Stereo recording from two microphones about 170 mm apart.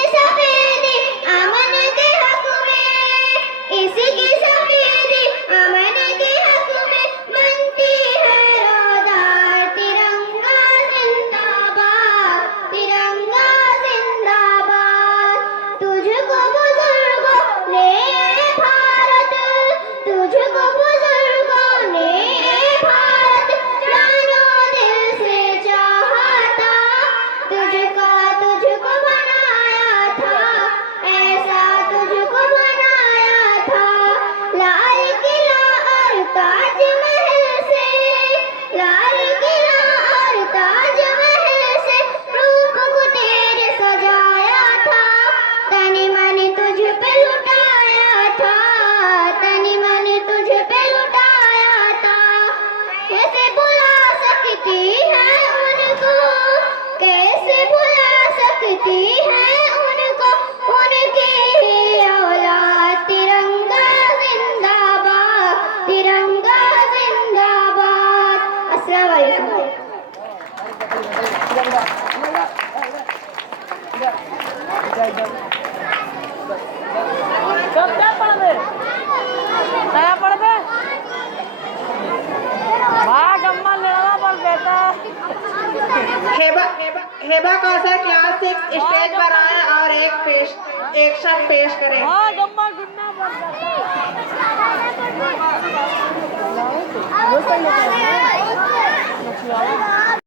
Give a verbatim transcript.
हेबा Kausar class six stage पर आए और एक पेश एक्शन पेश करें। हाँ गम्मा गुन्ना बन जाता है।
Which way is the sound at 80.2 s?
40° left (ahead or behind).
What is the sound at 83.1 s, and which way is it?
Chatter, 40° left (ahead or behind).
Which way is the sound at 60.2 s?
25° left (ahead or behind).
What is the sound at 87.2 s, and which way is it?
A woman's voice, 25° left (ahead or behind).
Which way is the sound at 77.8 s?
30° left (ahead or behind).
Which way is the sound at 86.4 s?
25° left (ahead or behind).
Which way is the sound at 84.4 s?
30° left (ahead or behind).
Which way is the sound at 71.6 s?
55° left (ahead or behind).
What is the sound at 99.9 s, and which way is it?
Chatter, 15° left (ahead or behind).